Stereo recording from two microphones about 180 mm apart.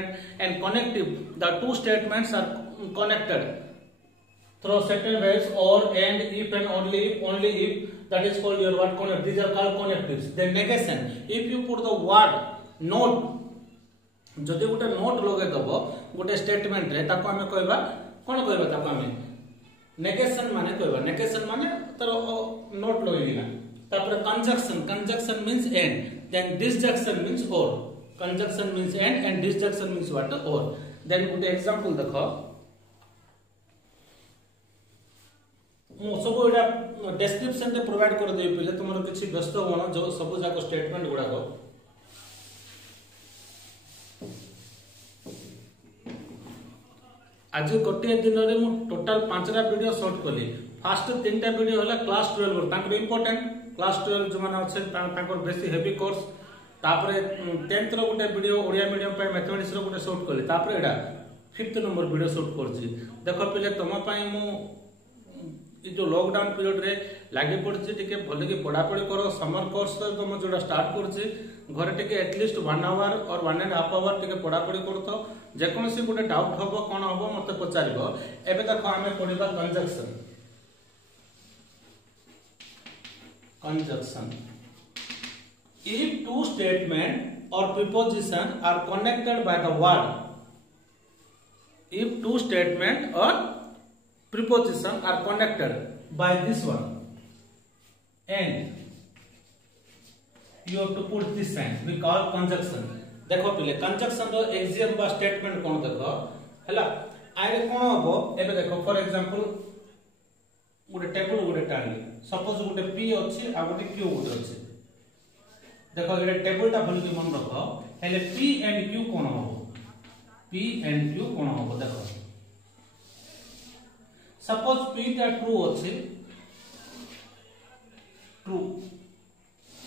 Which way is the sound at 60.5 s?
20° right (ahead or behind).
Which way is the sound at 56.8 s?
15° right (ahead or behind).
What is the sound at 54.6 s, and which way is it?
A man's voice, 10° right (ahead or behind).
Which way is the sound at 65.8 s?
15° right (ahead or behind).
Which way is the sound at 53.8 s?
20° right (ahead or behind).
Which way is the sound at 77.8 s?
15° right (ahead or behind).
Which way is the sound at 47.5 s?
Centre (ahead or behind).